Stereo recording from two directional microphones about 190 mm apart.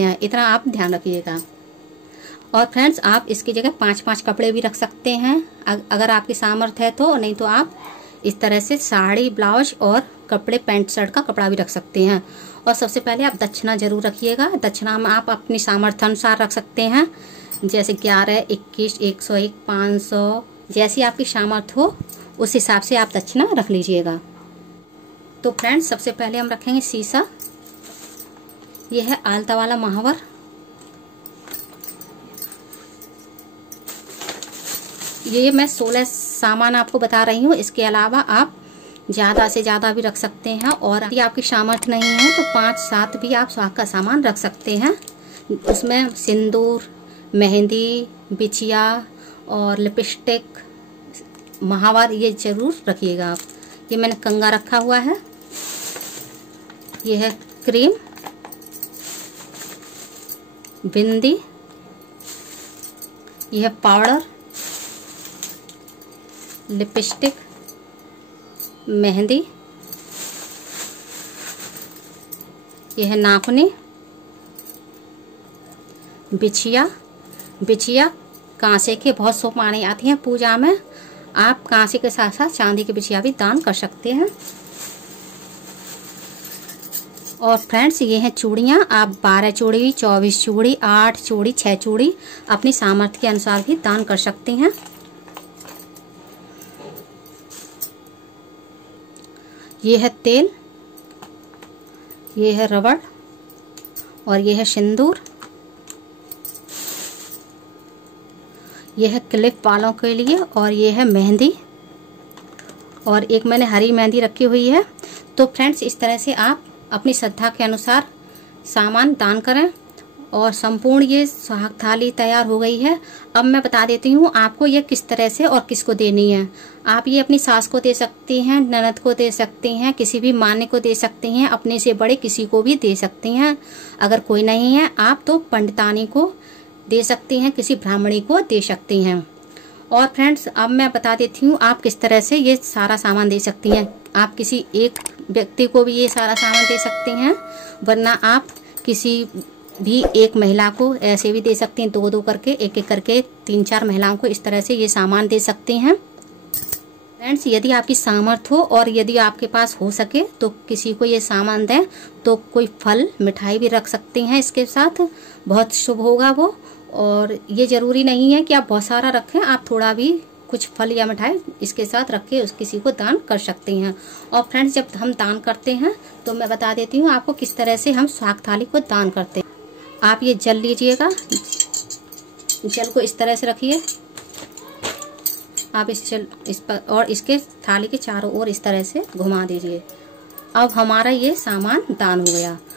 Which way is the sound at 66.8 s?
50° right (ahead or behind).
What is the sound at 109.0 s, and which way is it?
A woman's voice, 50° right (ahead or behind).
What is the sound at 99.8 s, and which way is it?
Speech, 55° right (ahead or behind).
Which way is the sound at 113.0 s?
60° right (ahead or behind).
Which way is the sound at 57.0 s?
55° right (ahead or behind).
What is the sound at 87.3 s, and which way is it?
Speech, 55° right (ahead or behind).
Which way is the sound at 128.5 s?
50° right (ahead or behind).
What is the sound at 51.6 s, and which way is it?
A woman's voice, 50° right (ahead or behind).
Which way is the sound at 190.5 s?
60° right (ahead or behind).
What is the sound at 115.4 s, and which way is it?
A woman's voice, 50° right (ahead or behind).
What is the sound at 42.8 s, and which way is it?
A woman's voice, 50° right (ahead or behind).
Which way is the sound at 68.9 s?
50° right (ahead or behind).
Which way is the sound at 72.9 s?
55° right (ahead or behind).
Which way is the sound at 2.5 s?
55° right (ahead or behind).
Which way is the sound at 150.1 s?
60° right (ahead or behind).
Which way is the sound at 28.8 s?
50° right (ahead or behind).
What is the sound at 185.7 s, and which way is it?
Speech, 45° right (ahead or behind).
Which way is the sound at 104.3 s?
55° right (ahead or behind).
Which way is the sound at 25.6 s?
50° right (ahead or behind).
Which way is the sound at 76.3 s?
55° right (ahead or behind).